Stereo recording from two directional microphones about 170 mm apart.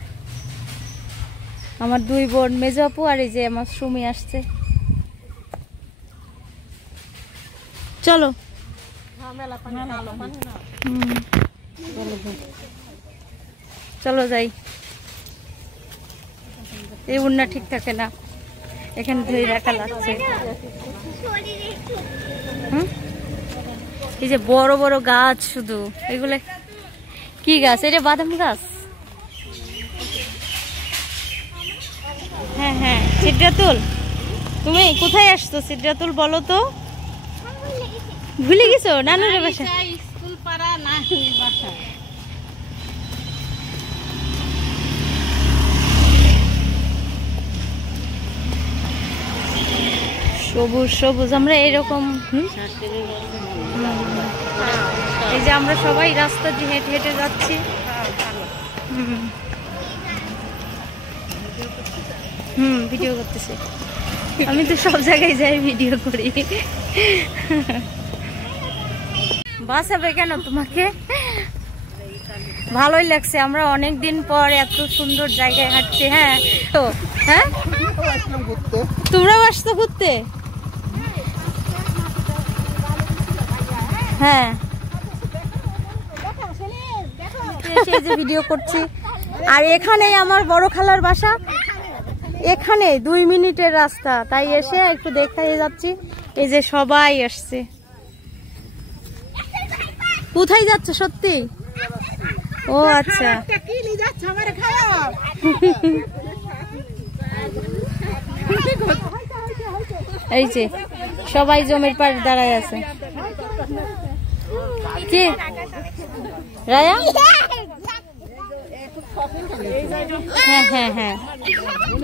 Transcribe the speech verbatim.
আমার দুই বোন মেজো আপু আর এই যে আমার সুমি আসছে চলো চলো যাই এই উন্না ঠিক থাকে না এখানে ধরে রাখা লাগছে এই যে বড় বড় গাছ শুধু এগুলো কি গাছ এটা বাদাম গাছ হ্যাঁ হ্যাঁ সিদ্ধাতুল তুমি কোথায় আসছো সিদ্ধাতুল বলো তো ভুলে গেছো নানুর বাসা স্কুল পাড়া নানুর বাসা সবুজ সবুজ আমরা এরকম এই যে আমরা সবাই রাস্তা দিয়ে হেঁটে হেঁটে যাচ্ছি হুম ভিডিও করতেছি আমি তো সব জায়গায় যাই ভিডিও করি বাঁচাবে কেন তোমাকে ভালোই লাগছে আমরা অনেকদিন পর এত সুন্দর জায়গায় হাঁটছি হ্যাঁ তো হ্যাঁ তোমরাও আসছো ঘুরতে হ্যাঁ যে ভিডিও করছি আর এখানেই আমার বড় খালার বাসা এখানে দুই মিনিটের রাস্তা তাই এসে একটু দেখাই যাচ্ছি এই যে সবাই আসছে কোথায় যাচ্ছে সত্যি ও আচ্ছা এই যে সবাই জমির পাড়ে দাঁড়ায় আছে কি রায়া হ্যাঁ হ্যাঁ হ্যাঁ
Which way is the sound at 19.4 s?
40° right (ahead or behind).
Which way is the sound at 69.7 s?
15° left (ahead or behind).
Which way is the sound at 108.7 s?
60° left (ahead or behind).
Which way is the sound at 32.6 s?
10° left (ahead or behind).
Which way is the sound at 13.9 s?
10° left (ahead or behind).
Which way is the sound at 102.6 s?
20° left (ahead or behind).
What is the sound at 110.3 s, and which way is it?
Speech, 5° left (ahead or behind).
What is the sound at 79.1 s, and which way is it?
Speech, 30° left (ahead or behind).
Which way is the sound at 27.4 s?
15° left (ahead or behind).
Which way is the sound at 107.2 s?
75° left (ahead or behind).